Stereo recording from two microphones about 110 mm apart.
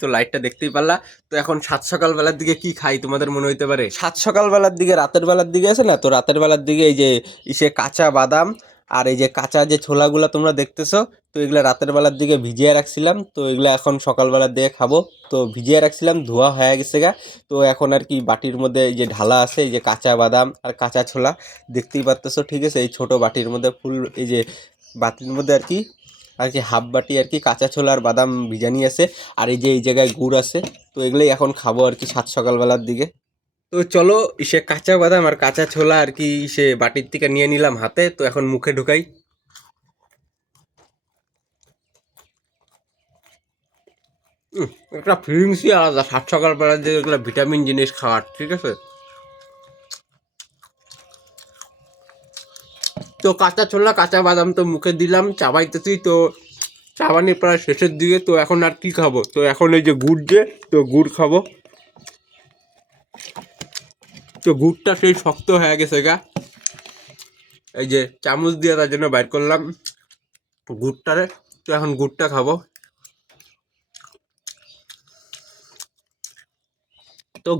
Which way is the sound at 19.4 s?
45° left (ahead or behind).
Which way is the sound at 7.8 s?
10° left (ahead or behind).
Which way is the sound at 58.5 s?
40° left (ahead or behind).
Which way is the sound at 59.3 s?
10° left (ahead or behind).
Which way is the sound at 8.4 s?
25° left (ahead or behind).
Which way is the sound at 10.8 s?
15° left (ahead or behind).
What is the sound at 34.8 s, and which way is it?
Speech, 40° left (ahead or behind).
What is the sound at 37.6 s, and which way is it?
Speech, 25° left (ahead or behind).